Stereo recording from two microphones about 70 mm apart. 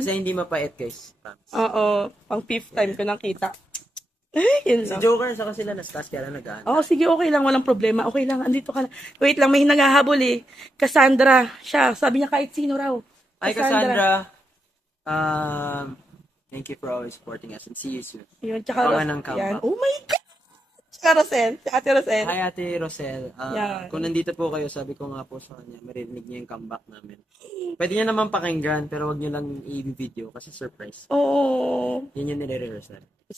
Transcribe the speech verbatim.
Kasi hindi mapait, guys. Oo, pang fifth time yeah. ko nakita. Yun si Joker, saka sila nastas, kaya lang nag-aantay. Oo, sige, okay lang, walang problema. Okay lang, andito ka lang. Wait lang, may naghahabol eh. Cassandra, siya, sabi niya kahit sino raw. Hi, Cassandra. Um, thank you for always supporting us and see you soon. Yun, tsaka Ros- oh my God! Tsaka Rosel, Ate Rosel. Hi, Ate Rosel. Uh, kung nandito po kayo, sabi ko nga po sa kanya, marinig niya yung comeback namin. Pwede niya naman pakinggan, pero wag niyo lang i-video kasi surprise. Oo. Yun yung nire-rehearse natin.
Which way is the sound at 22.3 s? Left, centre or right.
Left.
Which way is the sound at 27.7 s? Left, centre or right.
Centre.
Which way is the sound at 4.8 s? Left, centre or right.
Left.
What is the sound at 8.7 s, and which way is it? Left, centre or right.
Speech, centre.